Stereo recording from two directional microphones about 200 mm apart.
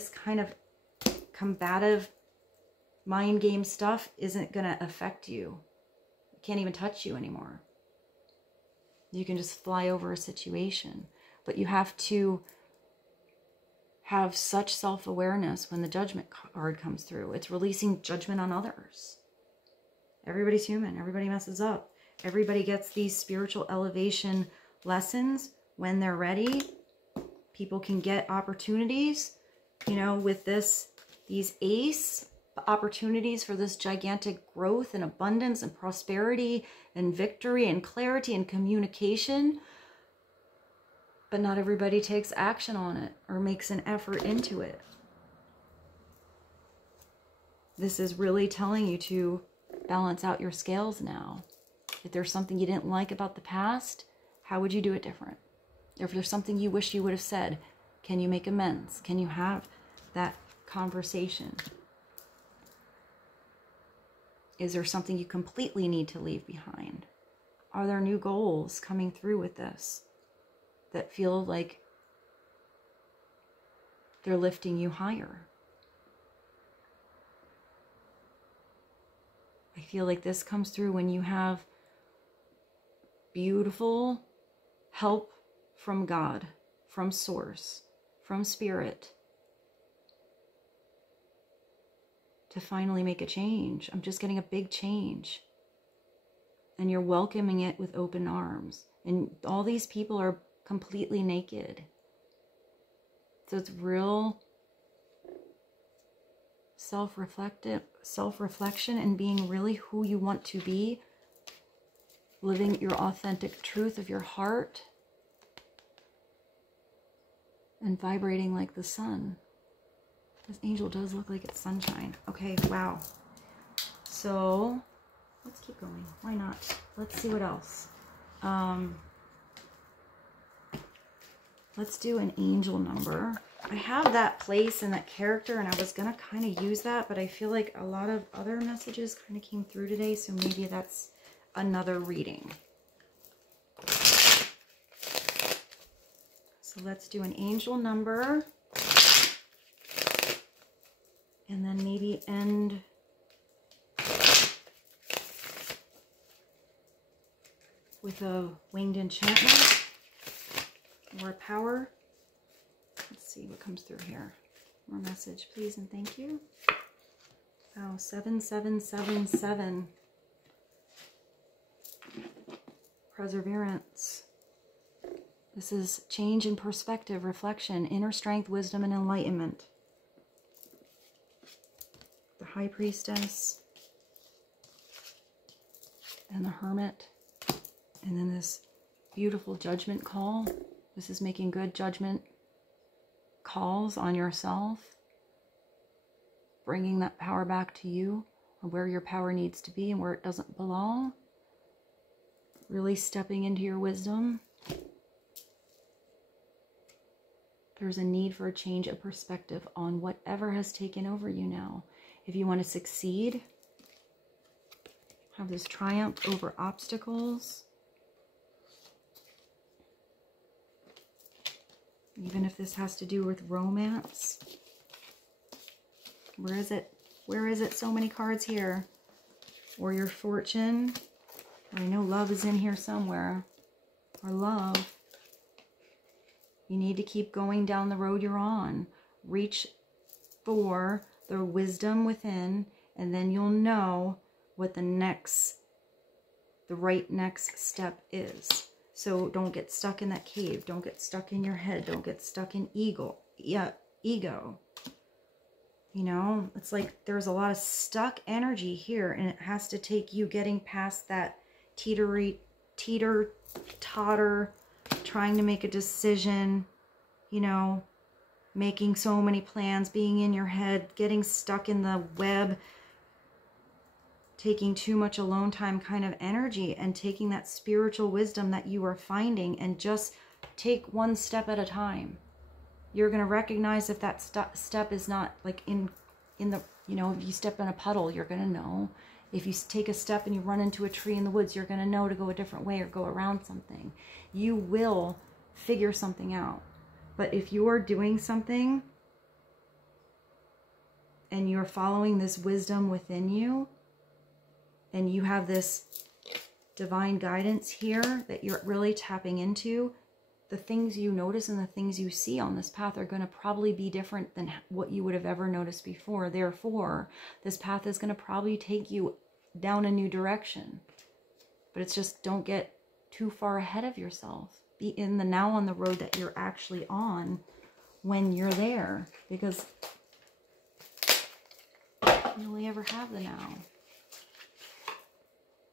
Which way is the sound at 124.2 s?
Centre (ahead or behind).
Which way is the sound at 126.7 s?
45° left (ahead or behind).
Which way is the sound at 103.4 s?
5° right (ahead or behind).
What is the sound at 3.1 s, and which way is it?
Speech, 5° right (ahead or behind).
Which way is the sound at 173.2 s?
10° right (ahead or behind).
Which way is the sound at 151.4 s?
5° left (ahead or behind).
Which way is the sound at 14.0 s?
Centre (ahead or behind).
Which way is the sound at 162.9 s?
5° right (ahead or behind).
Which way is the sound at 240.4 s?
5° right (ahead or behind).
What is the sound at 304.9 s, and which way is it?
Speech, 5° right (ahead or behind).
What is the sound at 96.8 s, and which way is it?
Speech, 5° right (ahead or behind).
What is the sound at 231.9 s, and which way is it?
Speech, 10° right (ahead or behind).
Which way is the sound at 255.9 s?
Centre (ahead or behind).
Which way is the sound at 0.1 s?
10° right (ahead or behind).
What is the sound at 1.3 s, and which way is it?
Speech, 5° right (ahead or behind).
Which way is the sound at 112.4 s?
5° right (ahead or behind).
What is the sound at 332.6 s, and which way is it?
Speech, centre (ahead or behind).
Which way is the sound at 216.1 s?
20° left (ahead or behind).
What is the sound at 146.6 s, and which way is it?
Speech, centre (ahead or behind).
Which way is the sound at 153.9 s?
5° left (ahead or behind).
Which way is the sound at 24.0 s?
Centre (ahead or behind).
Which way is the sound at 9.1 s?
Centre (ahead or behind).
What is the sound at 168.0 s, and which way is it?
Speech, centre (ahead or behind).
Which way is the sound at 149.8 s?
5° left (ahead or behind).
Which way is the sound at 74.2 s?
Centre (ahead or behind).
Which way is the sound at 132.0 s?
15° left (ahead or behind).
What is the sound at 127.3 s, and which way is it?
Speech, 15° left (ahead or behind).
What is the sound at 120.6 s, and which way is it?
Speech, 5° left (ahead or behind).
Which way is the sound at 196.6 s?
5° right (ahead or behind).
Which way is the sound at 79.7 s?
Centre (ahead or behind).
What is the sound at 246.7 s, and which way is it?
Speech, 5° right (ahead or behind).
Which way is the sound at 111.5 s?
30° left (ahead or behind).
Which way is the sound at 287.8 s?
5° right (ahead or behind).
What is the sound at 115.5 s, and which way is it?
Finger snapping, 10° right (ahead or behind).